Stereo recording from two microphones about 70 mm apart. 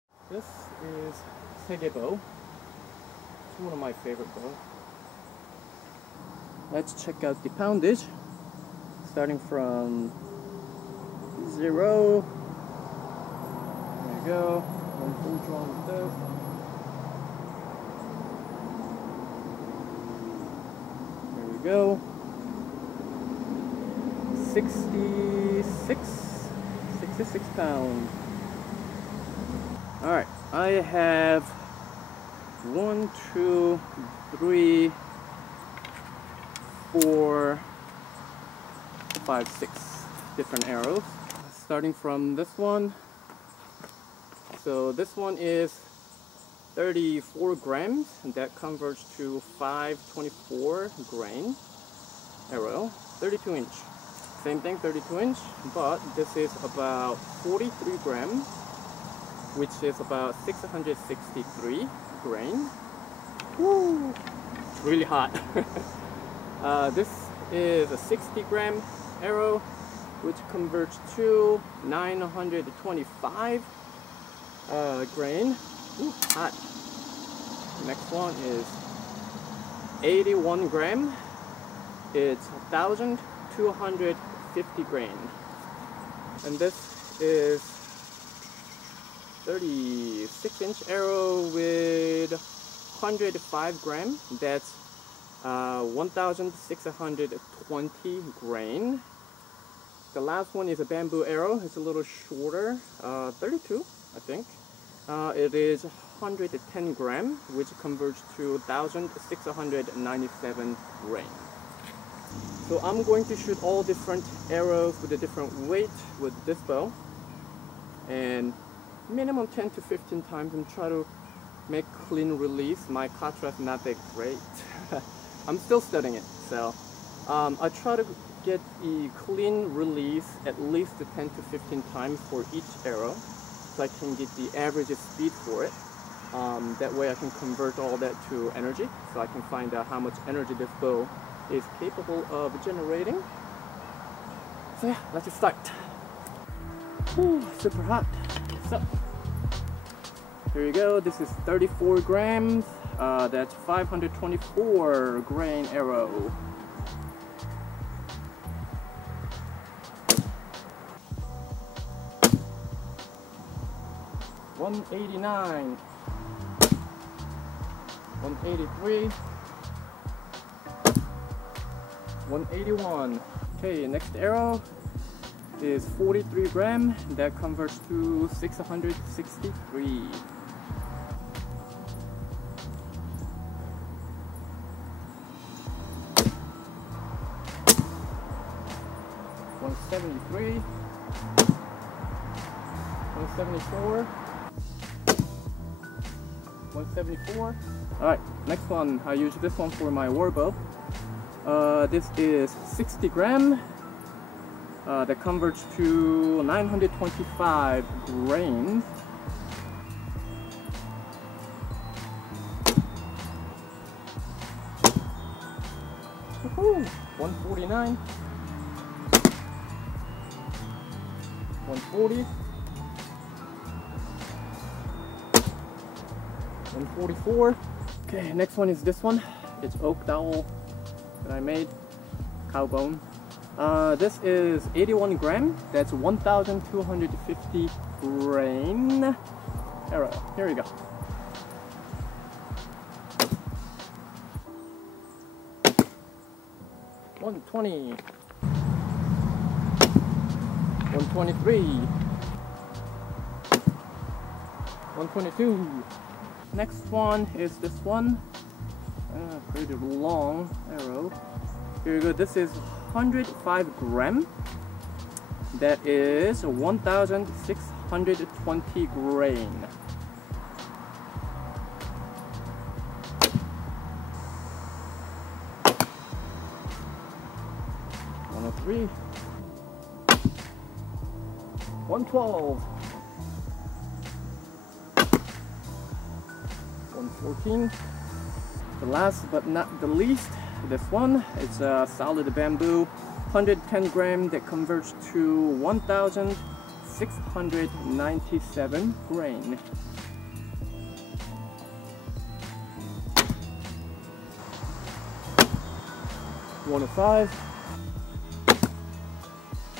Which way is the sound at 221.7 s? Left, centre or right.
Centre.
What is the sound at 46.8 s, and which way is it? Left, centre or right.
Speech, centre.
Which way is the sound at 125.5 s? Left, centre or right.
Centre.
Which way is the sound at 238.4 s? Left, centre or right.
Centre.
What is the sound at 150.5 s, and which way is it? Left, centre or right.
Speech, centre.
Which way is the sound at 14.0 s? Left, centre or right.
Centre.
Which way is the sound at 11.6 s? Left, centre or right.
Centre.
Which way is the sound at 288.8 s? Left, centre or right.
Centre.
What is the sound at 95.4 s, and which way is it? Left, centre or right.
Speech, centre.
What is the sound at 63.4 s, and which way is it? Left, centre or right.
Speech, centre.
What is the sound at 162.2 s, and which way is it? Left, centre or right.
Arrow, right.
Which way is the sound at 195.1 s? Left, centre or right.
Right.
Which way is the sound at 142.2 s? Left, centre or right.
Centre.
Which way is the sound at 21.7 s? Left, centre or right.
Centre.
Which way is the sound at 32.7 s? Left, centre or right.
Centre.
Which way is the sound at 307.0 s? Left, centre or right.
Right.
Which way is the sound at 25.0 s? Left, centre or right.
Centre.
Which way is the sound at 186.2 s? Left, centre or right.
Left.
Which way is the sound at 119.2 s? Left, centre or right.
Centre.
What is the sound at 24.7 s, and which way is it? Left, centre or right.
Speech, centre.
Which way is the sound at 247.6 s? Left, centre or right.
Right.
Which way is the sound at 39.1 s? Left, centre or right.
Centre.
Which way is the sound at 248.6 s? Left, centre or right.
Centre.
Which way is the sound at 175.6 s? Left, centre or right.
Centre.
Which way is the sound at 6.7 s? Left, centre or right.
Centre.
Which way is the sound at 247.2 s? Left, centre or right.
Right.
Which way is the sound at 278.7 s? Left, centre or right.
Centre.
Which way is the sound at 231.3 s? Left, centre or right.
Centre.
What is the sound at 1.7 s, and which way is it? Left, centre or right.
Speech, centre.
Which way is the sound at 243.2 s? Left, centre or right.
Left.